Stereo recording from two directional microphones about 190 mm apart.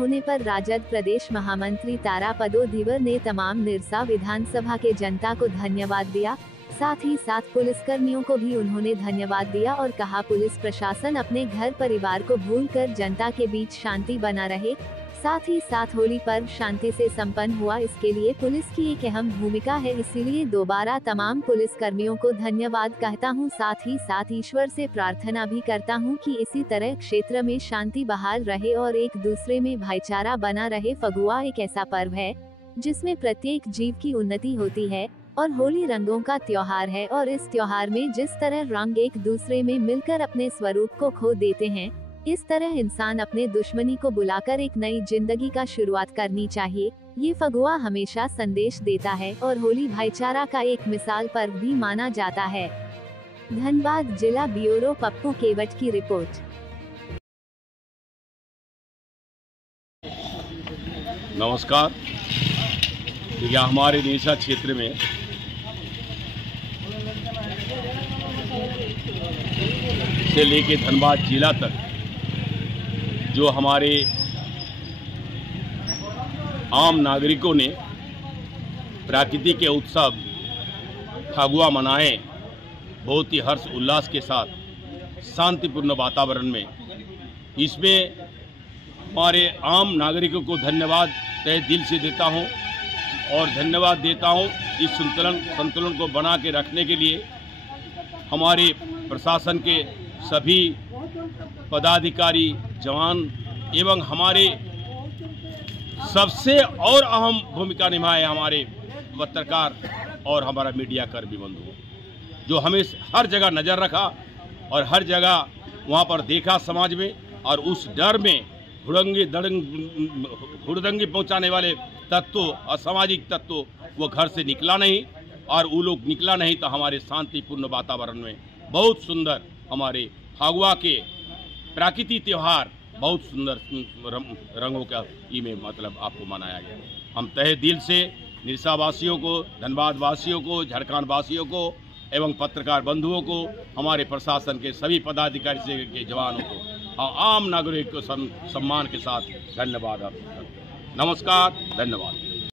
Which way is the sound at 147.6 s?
5° right (ahead or behind).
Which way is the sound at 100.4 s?
35° right (ahead or behind).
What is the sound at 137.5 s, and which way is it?
A man's voice, 30° right (ahead or behind).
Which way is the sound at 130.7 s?
30° right (ahead or behind).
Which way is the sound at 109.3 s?
35° right (ahead or behind).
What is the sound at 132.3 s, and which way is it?
A man's voice, 5° right (ahead or behind).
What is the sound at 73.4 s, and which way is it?
A man's voice, centre (ahead or behind).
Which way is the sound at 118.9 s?
Centre (ahead or behind).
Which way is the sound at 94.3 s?
30° right (ahead or behind).